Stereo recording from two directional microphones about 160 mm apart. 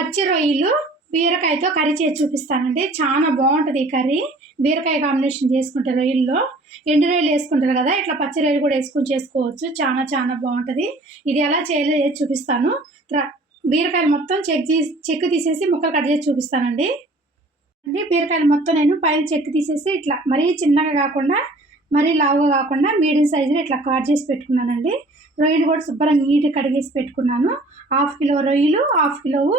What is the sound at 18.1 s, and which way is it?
A woman's voice, 45° right (ahead or behind).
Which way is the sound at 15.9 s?
45° right (ahead or behind).